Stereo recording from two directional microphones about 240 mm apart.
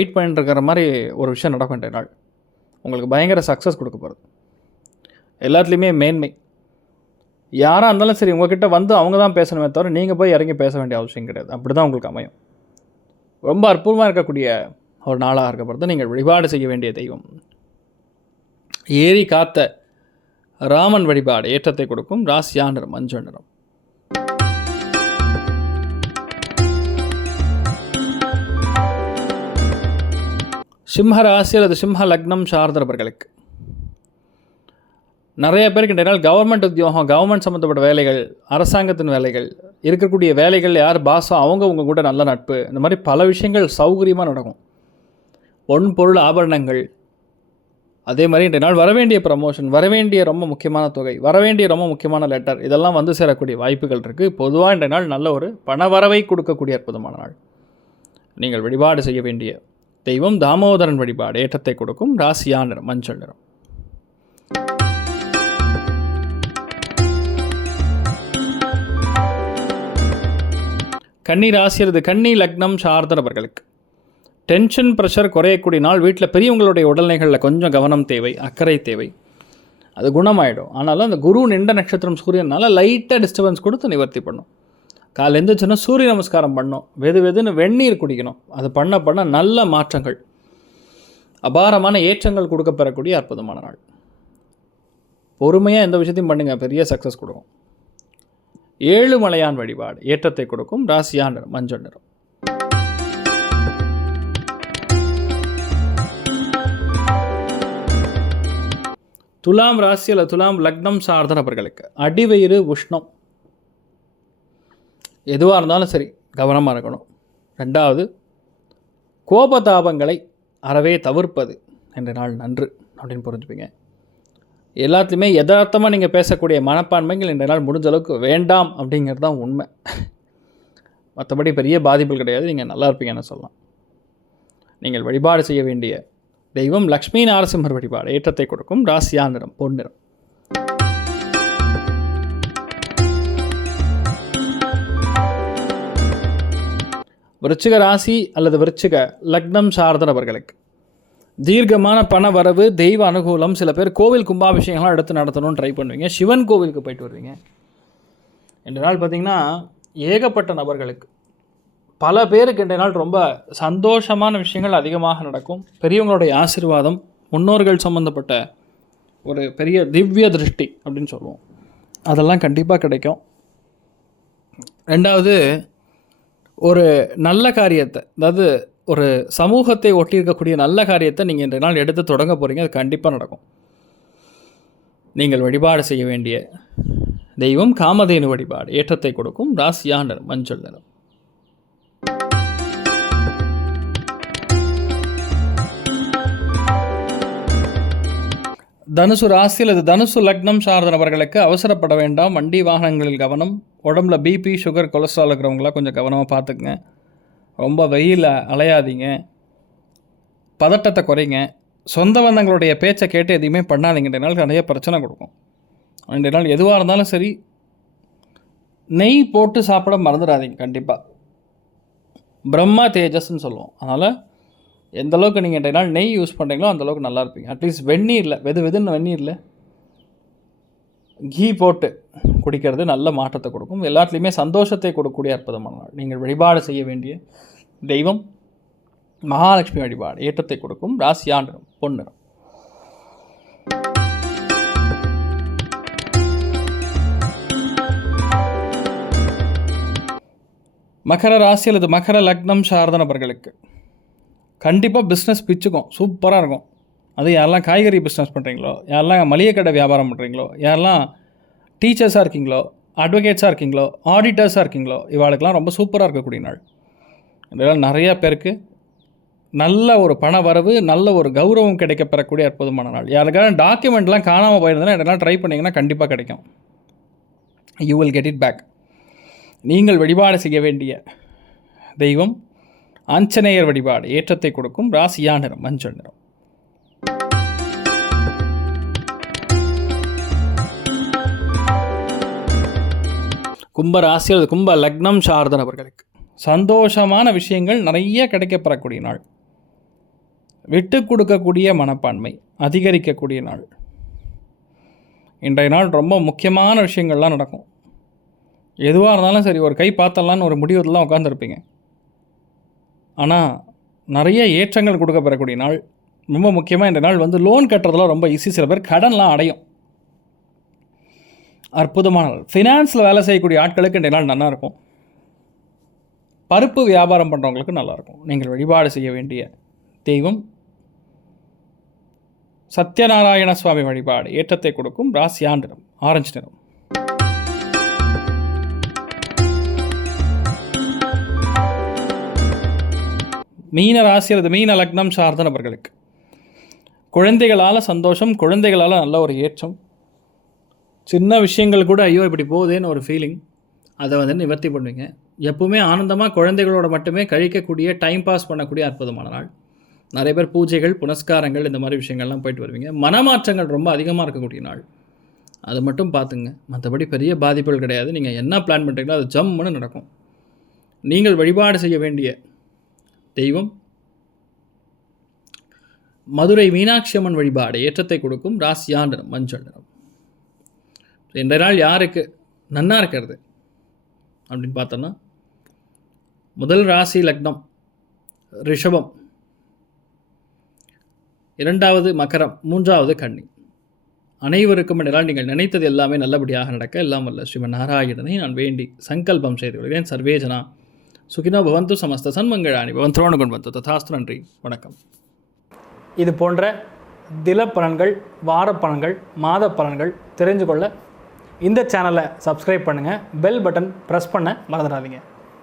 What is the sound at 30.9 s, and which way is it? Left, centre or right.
Speech, left.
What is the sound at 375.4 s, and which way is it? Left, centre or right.
Speech, left.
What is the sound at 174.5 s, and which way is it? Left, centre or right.
Speech, left.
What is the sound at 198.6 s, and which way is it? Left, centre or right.
A man's voice, left.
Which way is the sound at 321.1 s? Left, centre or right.
Left.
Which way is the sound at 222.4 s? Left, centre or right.
Left.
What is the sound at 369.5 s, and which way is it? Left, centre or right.
Speech, left.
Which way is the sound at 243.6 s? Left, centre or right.
Centre.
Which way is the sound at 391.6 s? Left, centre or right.
Left.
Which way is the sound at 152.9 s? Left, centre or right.
Centre.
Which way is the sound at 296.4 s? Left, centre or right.
Left.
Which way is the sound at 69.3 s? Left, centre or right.
Centre.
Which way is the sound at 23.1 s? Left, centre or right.
Left.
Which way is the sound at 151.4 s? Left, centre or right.
Left.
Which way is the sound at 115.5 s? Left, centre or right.
Centre.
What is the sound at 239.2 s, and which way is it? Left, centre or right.
Speech, centre.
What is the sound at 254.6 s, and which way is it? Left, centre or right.
A man's voice, left.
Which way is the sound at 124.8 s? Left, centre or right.
Left.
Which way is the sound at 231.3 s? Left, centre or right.
Centre.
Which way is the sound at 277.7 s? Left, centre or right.
Left.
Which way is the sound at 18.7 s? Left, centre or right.
Left.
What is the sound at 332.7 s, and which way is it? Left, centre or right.
Speech, left.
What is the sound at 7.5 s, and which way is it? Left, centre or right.
Speech, centre.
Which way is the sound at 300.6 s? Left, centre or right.
Left.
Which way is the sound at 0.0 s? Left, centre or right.
Left.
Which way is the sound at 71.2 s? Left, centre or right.
Left.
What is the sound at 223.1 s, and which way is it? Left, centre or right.
Speech, centre.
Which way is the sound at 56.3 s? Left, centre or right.
Centre.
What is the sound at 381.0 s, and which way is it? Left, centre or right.
Speech, left.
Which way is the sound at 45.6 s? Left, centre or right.
Left.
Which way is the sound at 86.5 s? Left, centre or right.
Centre.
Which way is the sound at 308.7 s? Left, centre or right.
Left.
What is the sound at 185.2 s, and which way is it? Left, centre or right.
Speech, left.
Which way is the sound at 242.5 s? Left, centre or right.
Centre.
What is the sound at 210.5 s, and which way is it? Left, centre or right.
Speech, left.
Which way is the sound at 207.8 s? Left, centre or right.
Left.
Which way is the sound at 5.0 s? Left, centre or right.
Left.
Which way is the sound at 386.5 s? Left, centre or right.
Left.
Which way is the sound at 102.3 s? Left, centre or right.
Centre.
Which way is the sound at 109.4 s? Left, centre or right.
Left.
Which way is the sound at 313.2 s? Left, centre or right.
Left.